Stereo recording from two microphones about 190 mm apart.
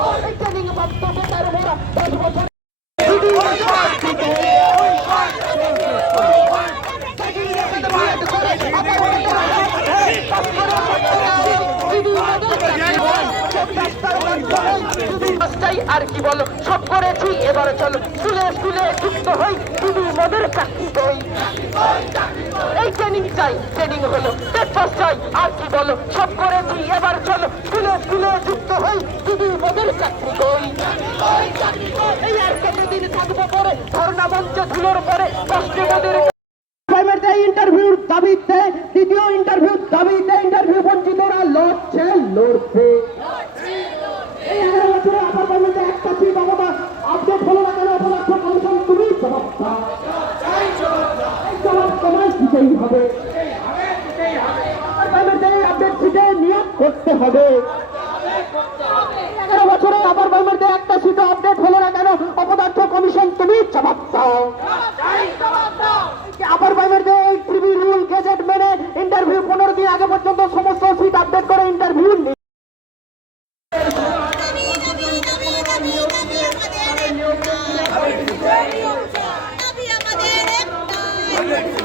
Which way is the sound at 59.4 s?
25° left (ahead or behind).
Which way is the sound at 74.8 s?
30° left (ahead or behind).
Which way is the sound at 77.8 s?
60° left (ahead or behind).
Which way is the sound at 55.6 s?
50° left (ahead or behind).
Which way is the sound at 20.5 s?
15° right (ahead or behind).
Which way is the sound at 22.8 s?
5° right (ahead or behind).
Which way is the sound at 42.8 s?
55° left (ahead or behind).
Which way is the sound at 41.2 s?
55° left (ahead or behind).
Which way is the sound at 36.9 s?
45° left (ahead or behind).